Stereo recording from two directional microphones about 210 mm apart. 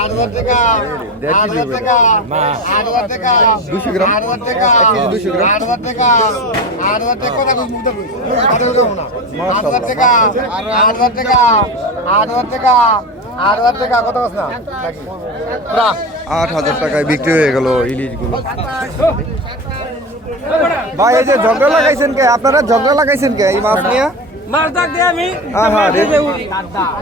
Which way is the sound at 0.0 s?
35° left (ahead or behind).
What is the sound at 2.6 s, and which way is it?
Speech, 35° left (ahead or behind).